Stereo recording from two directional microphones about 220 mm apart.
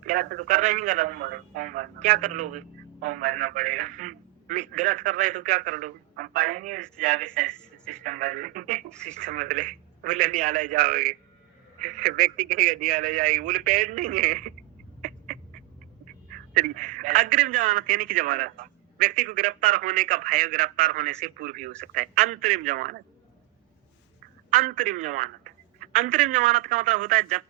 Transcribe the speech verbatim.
गलत तो कर रहे नहीं गलत फॉर्म भरना क्या कर लोगे फॉर्म भरना पड़ेगा नहीं गलत कर रहे तो क्या कर लोगे हम पढ़ेंगे जाके सिस्टम बदले सिस्टम बदले बोले नहीं आने जाओगे व्यक्ति कहेगा नहीं आने जाएगी बोले पेड़ नहीं है चलिए अग्रिम जमानत यानी कि जमानत व्यक्ति को गिरफ्तार होने का भय गिरफ्तार होने से पूर्व भी हो सकता है। अंतरिम जमानत अंतरिम जमानत अंतरिम जमानत का मतलब होता है जब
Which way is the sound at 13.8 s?
40° right (ahead or behind).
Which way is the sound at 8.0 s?
35° right (ahead or behind).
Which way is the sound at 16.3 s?
40° right (ahead or behind).